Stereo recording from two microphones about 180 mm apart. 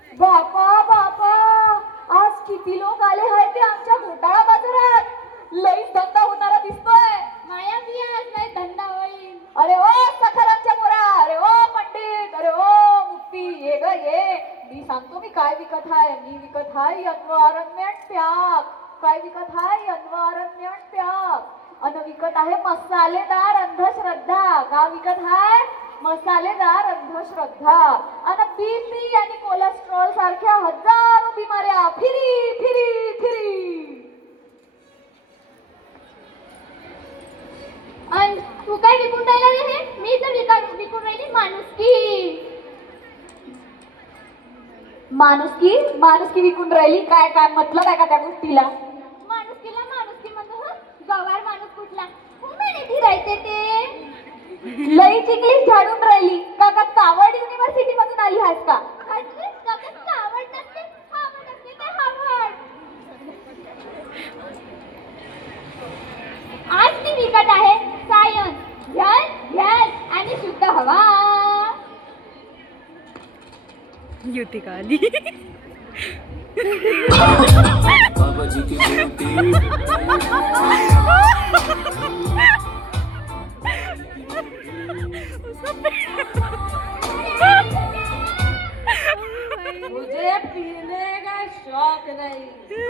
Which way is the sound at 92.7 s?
5° left (ahead or behind).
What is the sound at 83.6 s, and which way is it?
Music, 5° left (ahead or behind).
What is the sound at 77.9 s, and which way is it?
Honk, centre (ahead or behind).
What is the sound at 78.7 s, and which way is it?
Speech, centre (ahead or behind).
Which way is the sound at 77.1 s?
25° left (ahead or behind).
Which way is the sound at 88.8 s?
5° left (ahead or behind).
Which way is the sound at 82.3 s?
Centre (ahead or behind).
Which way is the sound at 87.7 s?
30° left (ahead or behind).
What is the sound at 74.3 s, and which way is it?
Speech, 5° left (ahead or behind).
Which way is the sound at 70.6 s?
25° left (ahead or behind).